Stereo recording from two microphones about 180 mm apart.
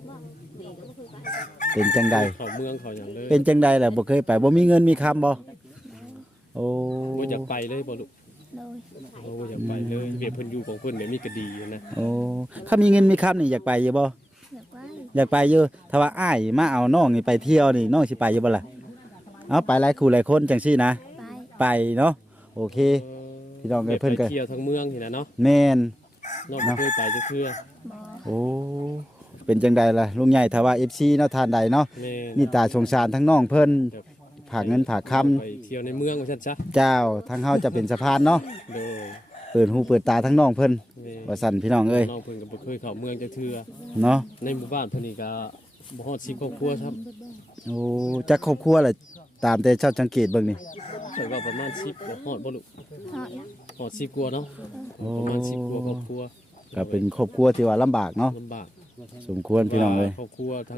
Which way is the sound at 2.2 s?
45° left (ahead or behind).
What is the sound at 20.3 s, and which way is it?
Speech, 10° right (ahead or behind).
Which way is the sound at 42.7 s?
50° left (ahead or behind).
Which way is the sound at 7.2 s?
50° left (ahead or behind).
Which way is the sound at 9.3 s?
45° left (ahead or behind).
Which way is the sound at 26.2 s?
45° left (ahead or behind).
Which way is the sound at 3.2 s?
5° right (ahead or behind).